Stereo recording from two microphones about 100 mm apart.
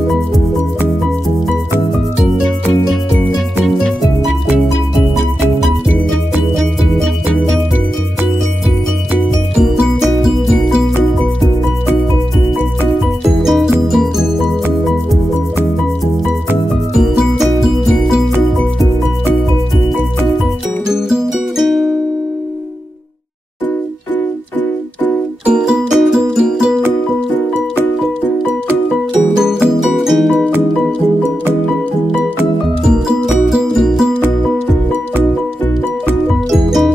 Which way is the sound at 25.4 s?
5° right (ahead or behind).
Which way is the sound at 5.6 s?
Centre (ahead or behind).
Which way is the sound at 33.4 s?
Centre (ahead or behind).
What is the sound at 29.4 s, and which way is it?
Music, 5° right (ahead or behind).